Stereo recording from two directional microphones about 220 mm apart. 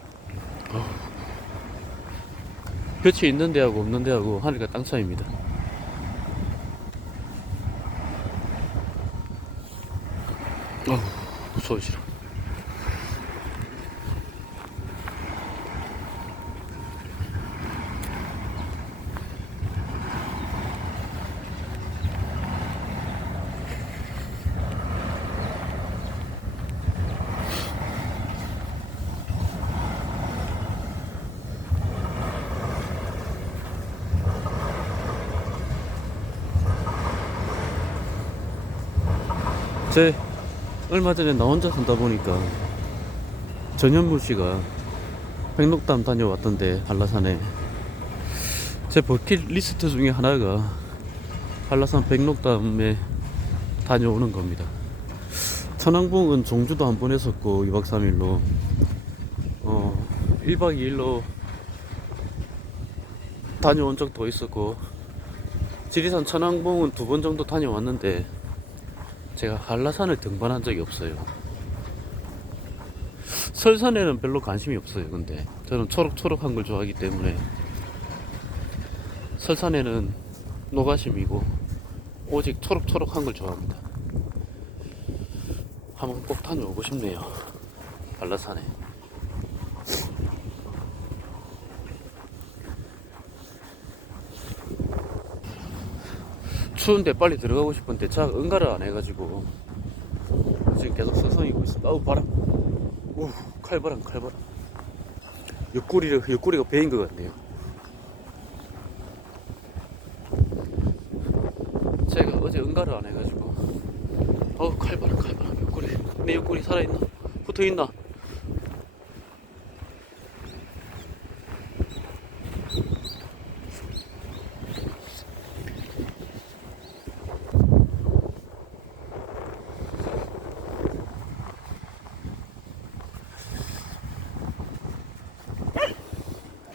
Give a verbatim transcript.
볕이 있는 데하고 없는 데하고 하늘과 땅 차이입니다. 어우, 소리 싫어. 제 얼마 전에 나 혼자 산다 보니까 전현무 씨가 백록담 다녀왔던데 한라산에 제 버킷리스트 중에 하나가 한라산 백록담에 다녀오는 겁니다. 천왕봉은 종주도 한 번 했었고 이박 삼일로 어 일박 이일로 다녀온 적도 있었고 지리산 천왕봉은 두 번 정도 다녀왔는데 제가 한라산을 등반한 적이 없어요. 설산에는 별로 관심이 없어요. 근데 저는 초록초록한 걸 좋아하기 때문에 설산에는 노가심이고 오직 초록초록한 걸 좋아합니다. 한번 꼭 다녀오고 싶네요. 한라산에. 추운데 빨리 들어가고 싶은데 차가 응가를 안 해가지고 지금 계속 서성이고 있습니다. 아우 바람. 오 칼바람 칼바람. 옆구리를 옆구리가 베인 것 같네요. 제가 어제 응가를 안 해가지고 어우 칼바람 칼바람. 옆구리 내 옆구리 살아있나? 붙어있나?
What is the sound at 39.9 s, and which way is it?
Speech, 10° right (ahead or behind).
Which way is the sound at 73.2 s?
5° right (ahead or behind).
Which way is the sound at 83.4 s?
15° right (ahead or behind).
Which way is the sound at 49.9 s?
10° right (ahead or behind).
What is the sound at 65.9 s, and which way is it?
Speech, 10° right (ahead or behind).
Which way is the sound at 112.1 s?
5° right (ahead or behind).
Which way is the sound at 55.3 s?
10° right (ahead or behind).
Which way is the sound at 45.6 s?
15° right (ahead or behind).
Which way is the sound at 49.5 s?
Centre (ahead or behind).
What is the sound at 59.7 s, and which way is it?
Boat, 10° right (ahead or behind).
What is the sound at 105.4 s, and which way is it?
Speech, 10° right (ahead or behind).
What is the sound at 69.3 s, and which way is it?
Speech, 10° right (ahead or behind).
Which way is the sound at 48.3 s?
5° right (ahead or behind).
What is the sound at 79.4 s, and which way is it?
Speech, 5° right (ahead or behind).